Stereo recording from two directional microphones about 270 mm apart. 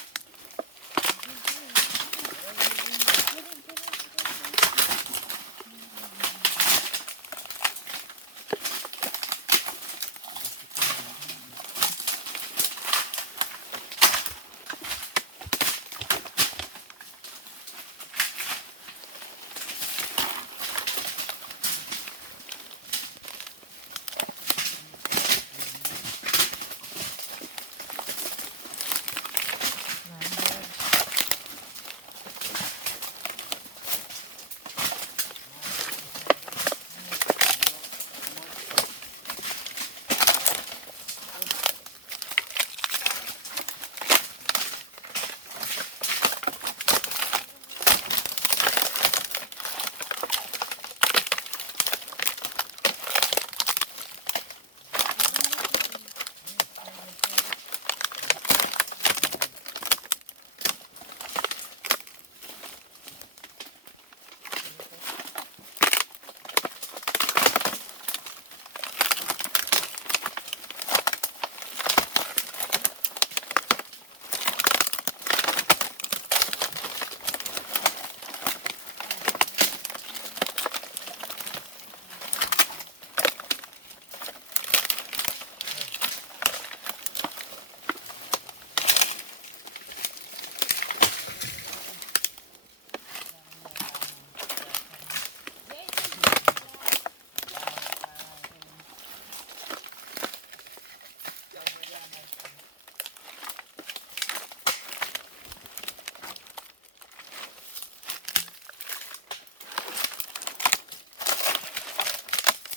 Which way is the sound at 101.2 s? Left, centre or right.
Right.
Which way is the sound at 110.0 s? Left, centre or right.
Centre.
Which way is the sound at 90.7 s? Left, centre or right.
Left.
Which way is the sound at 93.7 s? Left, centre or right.
Centre.